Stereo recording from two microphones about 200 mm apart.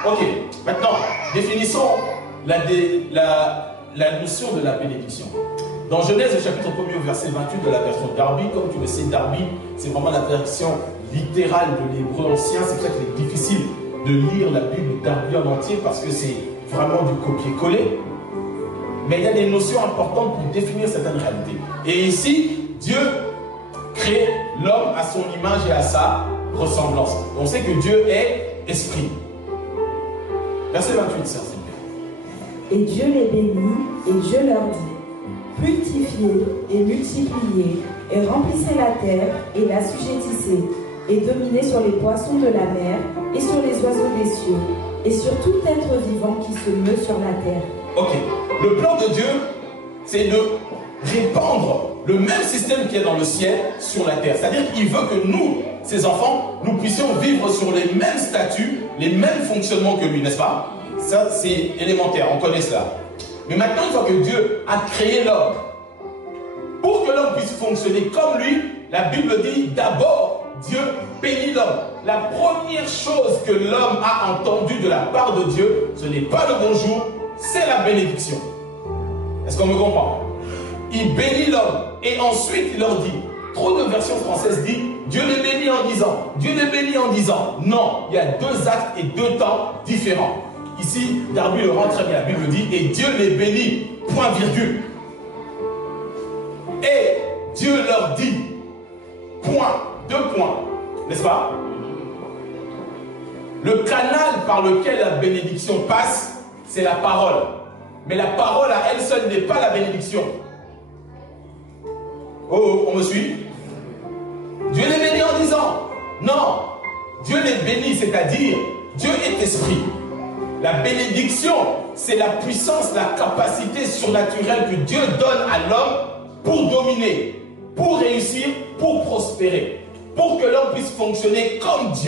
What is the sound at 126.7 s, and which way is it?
Speech, 5° left (ahead or behind).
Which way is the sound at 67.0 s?
5° left (ahead or behind).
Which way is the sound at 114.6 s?
10° left (ahead or behind).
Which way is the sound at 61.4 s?
5° left (ahead or behind).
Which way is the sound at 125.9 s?
15° left (ahead or behind).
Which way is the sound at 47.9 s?
10° left (ahead or behind).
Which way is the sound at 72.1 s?
10° left (ahead or behind).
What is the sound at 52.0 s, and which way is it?
Speech, 5° left (ahead or behind).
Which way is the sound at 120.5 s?
10° left (ahead or behind).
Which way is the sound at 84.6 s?
10° left (ahead or behind).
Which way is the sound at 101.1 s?
10° left (ahead or behind).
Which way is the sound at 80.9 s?
10° left (ahead or behind).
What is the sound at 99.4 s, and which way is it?
Music, 10° left (ahead or behind).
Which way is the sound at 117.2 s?
5° left (ahead or behind).